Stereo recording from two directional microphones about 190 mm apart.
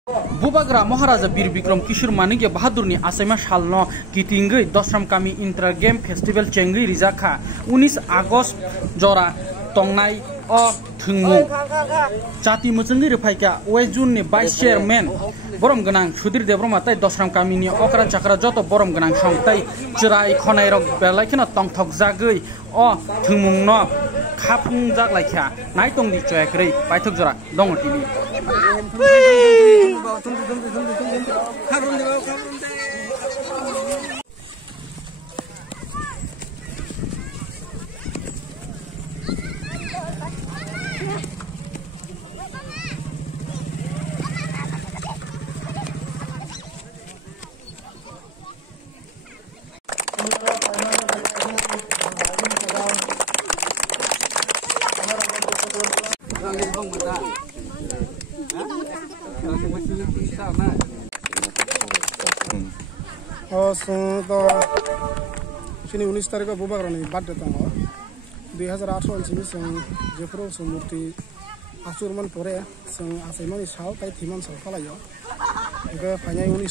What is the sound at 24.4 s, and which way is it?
Speech, 20° right (ahead or behind).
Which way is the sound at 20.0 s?
20° right (ahead or behind).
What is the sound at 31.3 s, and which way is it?
Speech, 65° left (ahead or behind).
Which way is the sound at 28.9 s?
Centre (ahead or behind).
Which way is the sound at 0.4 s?
20° right (ahead or behind).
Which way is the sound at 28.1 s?
60° left (ahead or behind).